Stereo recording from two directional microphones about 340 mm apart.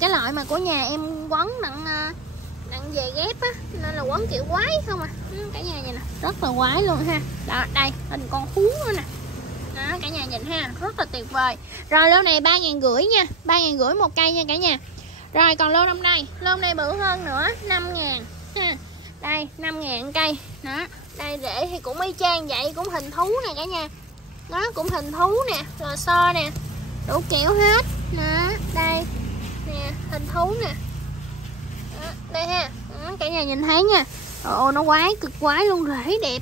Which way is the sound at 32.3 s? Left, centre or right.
Centre.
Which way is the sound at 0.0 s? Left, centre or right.
Centre.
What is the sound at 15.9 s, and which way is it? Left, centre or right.
A woman's voice, centre.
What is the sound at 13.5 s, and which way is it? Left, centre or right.
A child's voice, left.